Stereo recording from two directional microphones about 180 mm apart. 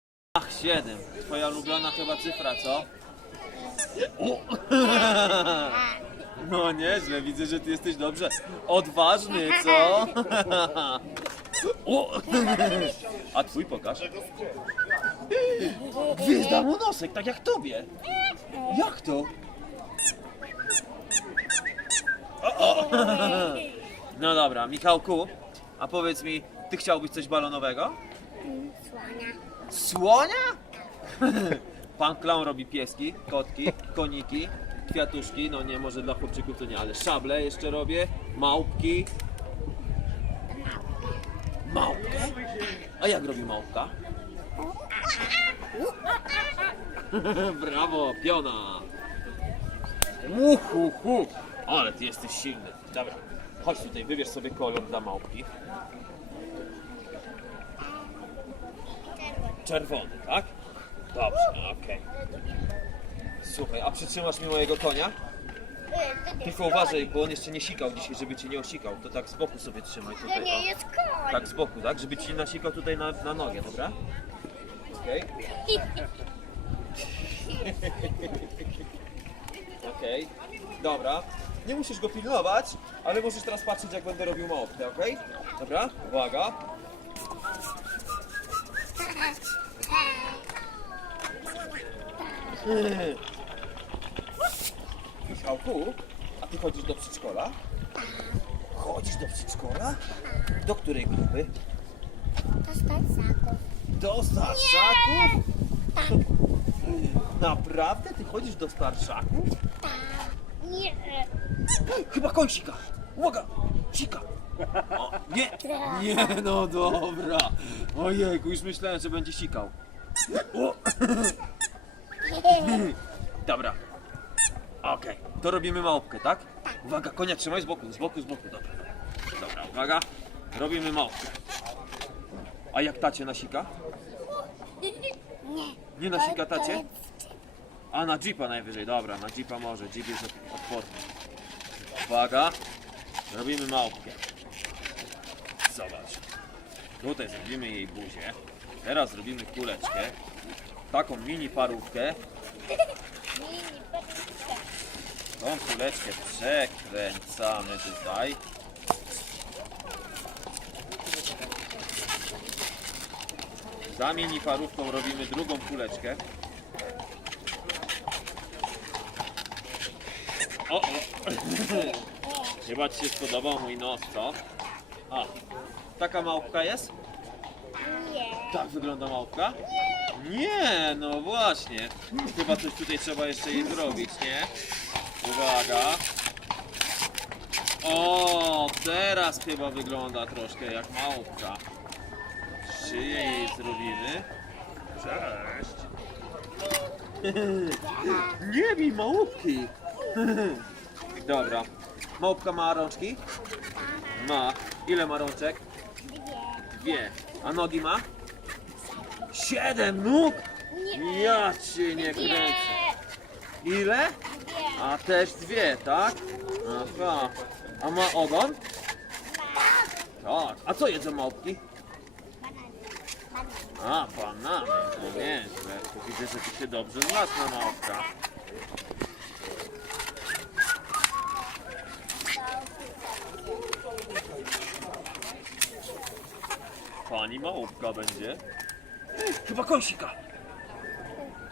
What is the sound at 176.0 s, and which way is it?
Speech, 5° right (ahead or behind).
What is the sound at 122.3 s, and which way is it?
A child's voice, 35° right (ahead or behind).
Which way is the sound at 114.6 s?
55° right (ahead or behind).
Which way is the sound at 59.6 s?
10° left (ahead or behind).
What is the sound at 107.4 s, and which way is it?
Speech, 15° left (ahead or behind).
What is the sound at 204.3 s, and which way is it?
Speech, centre (ahead or behind).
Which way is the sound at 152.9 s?
10° right (ahead or behind).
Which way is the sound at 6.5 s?
5° left (ahead or behind).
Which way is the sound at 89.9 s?
55° right (ahead or behind).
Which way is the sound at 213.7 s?
Centre (ahead or behind).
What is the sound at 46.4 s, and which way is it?
Speech, 35° left (ahead or behind).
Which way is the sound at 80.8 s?
20° left (ahead or behind).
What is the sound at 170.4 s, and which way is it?
Chicken, 5° right (ahead or behind).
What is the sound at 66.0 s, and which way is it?
Children playing, 35° right (ahead or behind).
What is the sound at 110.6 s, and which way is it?
Children playing, 45° right (ahead or behind).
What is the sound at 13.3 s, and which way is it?
Speech, 5° right (ahead or behind).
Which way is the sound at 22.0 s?
Centre (ahead or behind).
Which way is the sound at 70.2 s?
40° right (ahead or behind).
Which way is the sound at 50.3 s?
5° left (ahead or behind).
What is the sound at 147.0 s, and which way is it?
Speech, 5° left (ahead or behind).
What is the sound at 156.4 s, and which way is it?
Speech, 5° left (ahead or behind).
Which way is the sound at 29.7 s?
Centre (ahead or behind).